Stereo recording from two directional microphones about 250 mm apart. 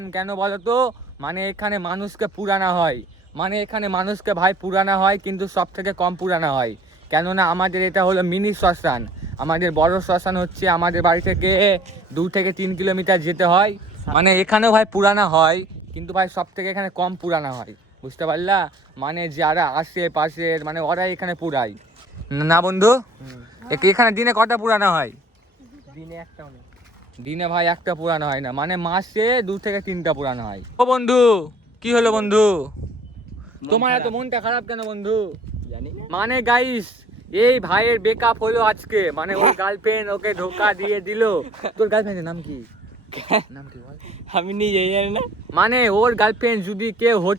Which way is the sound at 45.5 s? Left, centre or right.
Centre.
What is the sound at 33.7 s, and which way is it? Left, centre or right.
Speech, right.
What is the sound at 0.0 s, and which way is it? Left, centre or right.
Speech, centre.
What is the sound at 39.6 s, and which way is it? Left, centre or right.
Speech, centre.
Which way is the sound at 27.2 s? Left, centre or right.
Right.